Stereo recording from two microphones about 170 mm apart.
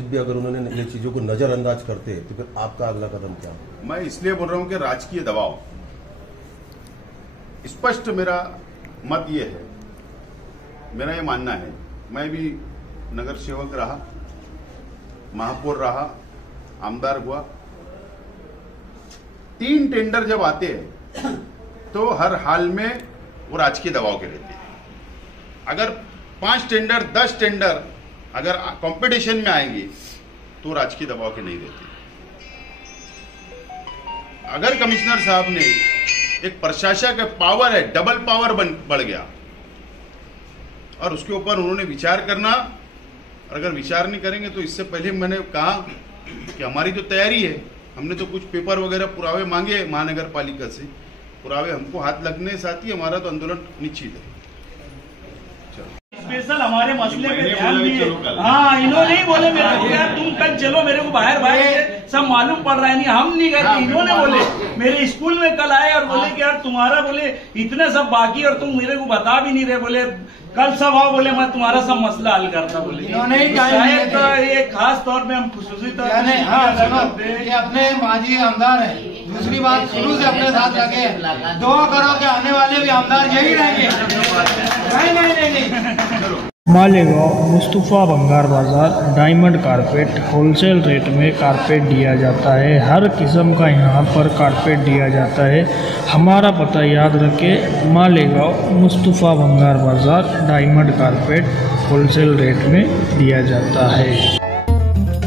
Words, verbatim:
भी अगर उन्होंने ये चीजों को नजरअंदाज करते तो फिर आपका अगला कदम क्या होगा? मैं इसलिए बोल रहा हूं कि राजकीय दबाव, स्पष्ट मेरा मत ये है, मेरा ये मानना है, मैं भी नगर सेवक रहा, महापौर रहा, आमदार हुआ। तीन टेंडर जब आते हैं तो हर हाल में वो राजकीय दबाव के रहते हैं। अगर पांच टेंडर दस टेंडर अगर कंपटीशन में आएंगे तो राजकीय दबाव के नहीं रहते। अगर कमिश्नर साहब ने एक प्रशासक का पावर है, डबल पावर बन बढ़ गया और उसके ऊपर उन्होंने विचार करना, अगर विचार नहीं करेंगे तो इससे पहले मैंने कहा कि हमारी तो तैयारी है, हमने तो कुछ पेपर वगैरह पुरावे मांगे महानगर पालिका से, पुरावे हमको हाथ लगने साथ ही हमारा तो आंदोलन निश्चित है। स्पेशल हमारे मसले पे ध्यान दिए। हाँ, इन्होंने ही बोले मेरे को यार तुम कल चलो, मेरे को बाहर बाहर सब मालूम पड़ रहा है, नहीं हम नहीं गए, इन्होंने बोले मेरे स्कूल में कल आए और बोले कि यार तुम्हारा बोले इतने सब बाकी और तुम मेरे को बता भी नहीं रहे, बोले कल सब आओ, बोले मैं तुम्हारा सब मसला हल करता। बोले शायद ये खास तौर पे हम खुशूसी तौर पे अपने माजी आमदार है, दूसरी बात शुरू से अपने साथ लगे, दुआ करो कि आने वाले भी आमदार यही रहेंगे। नहीं नहीं नहीं मालेगांव मुस्तफा भंगार बाजार डायमंड कारपेट होलसेल रेट में कारपेट दिया जाता है। हर किस्म का यहाँ पर कारपेट दिया जाता है। हमारा पता याद रखें, मालेगांव मुस्तफा भंगार बाजार डायमंड कारपेट होलसेल रेट में दिया जाता है।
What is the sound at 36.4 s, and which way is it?
Speech, 15° right (ahead or behind).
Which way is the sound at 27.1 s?
15° right (ahead or behind).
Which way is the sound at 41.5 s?
15° right (ahead or behind).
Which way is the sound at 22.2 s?
5° right (ahead or behind).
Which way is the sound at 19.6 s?
Centre (ahead or behind).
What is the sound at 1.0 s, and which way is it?
A man's voice, 65° right (ahead or behind).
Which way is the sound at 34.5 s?
15° right (ahead or behind).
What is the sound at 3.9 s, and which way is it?
Speech, centre (ahead or behind).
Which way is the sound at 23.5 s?
10° left (ahead or behind).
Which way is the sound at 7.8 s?
Centre (ahead or behind).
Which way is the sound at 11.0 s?
Centre (ahead or behind).